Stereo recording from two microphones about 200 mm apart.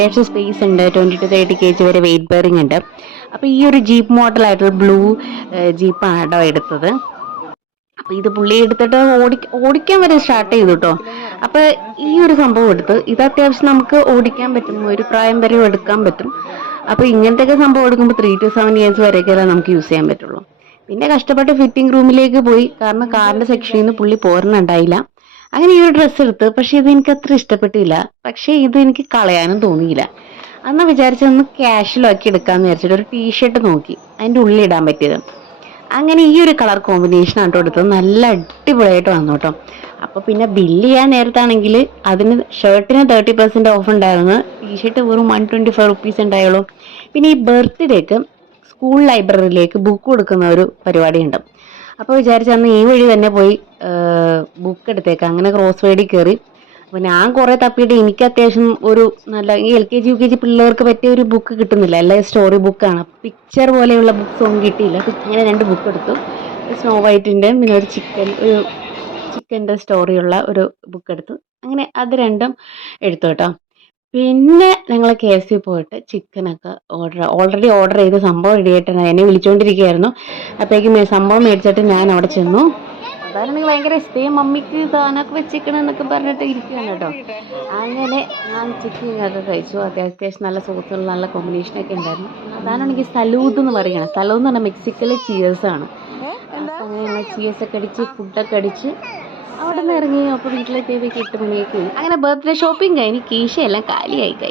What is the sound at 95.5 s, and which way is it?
A woman's voice, 25° right (ahead or behind).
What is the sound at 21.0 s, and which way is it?
A woman's voice, 45° right (ahead or behind).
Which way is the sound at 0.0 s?
45° right (ahead or behind).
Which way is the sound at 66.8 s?
35° right (ahead or behind).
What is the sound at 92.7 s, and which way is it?
A woman's voice, 30° right (ahead or behind).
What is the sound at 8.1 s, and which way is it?
Speech, 45° right (ahead or behind).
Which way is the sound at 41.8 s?
35° right (ahead or behind).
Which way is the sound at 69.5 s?
35° right (ahead or behind).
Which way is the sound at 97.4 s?
20° right (ahead or behind).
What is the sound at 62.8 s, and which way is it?
Speech, 40° right (ahead or behind).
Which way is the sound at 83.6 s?
25° right (ahead or behind).